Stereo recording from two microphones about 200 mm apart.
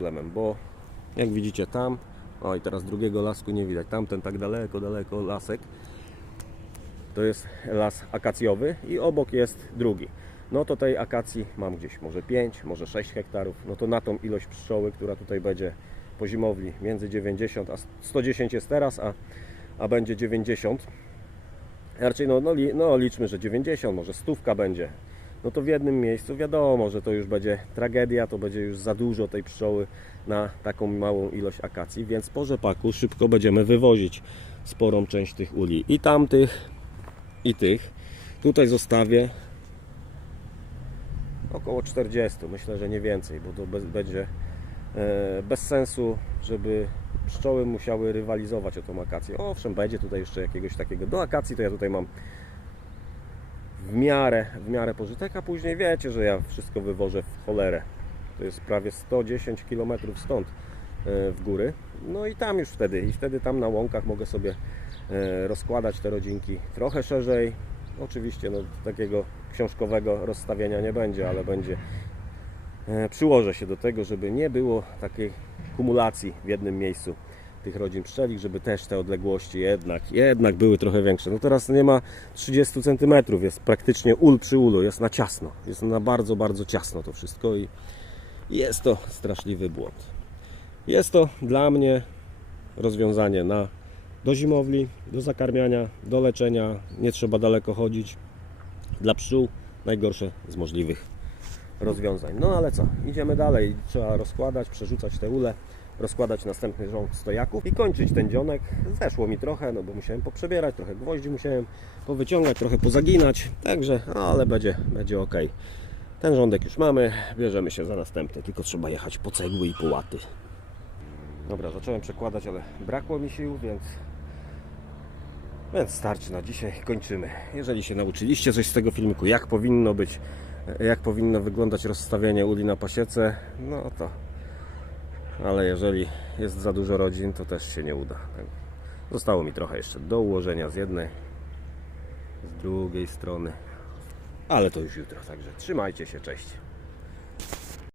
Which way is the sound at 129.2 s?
20° left (ahead or behind).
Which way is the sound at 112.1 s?
30° left (ahead or behind).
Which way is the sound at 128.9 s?
40° left (ahead or behind).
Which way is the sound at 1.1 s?
45° left (ahead or behind).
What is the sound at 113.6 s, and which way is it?
Speech, 30° left (ahead or behind).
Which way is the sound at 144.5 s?
35° left (ahead or behind).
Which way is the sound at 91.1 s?
35° left (ahead or behind).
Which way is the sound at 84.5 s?
15° left (ahead or behind).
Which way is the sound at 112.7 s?
60° left (ahead or behind).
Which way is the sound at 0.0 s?
5° left (ahead or behind).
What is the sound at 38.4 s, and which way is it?
Speech, 55° left (ahead or behind).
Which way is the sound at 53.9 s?
15° left (ahead or behind).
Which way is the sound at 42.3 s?
15° left (ahead or behind).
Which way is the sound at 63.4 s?
10° left (ahead or behind).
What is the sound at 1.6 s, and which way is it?
Speech, 20° left (ahead or behind).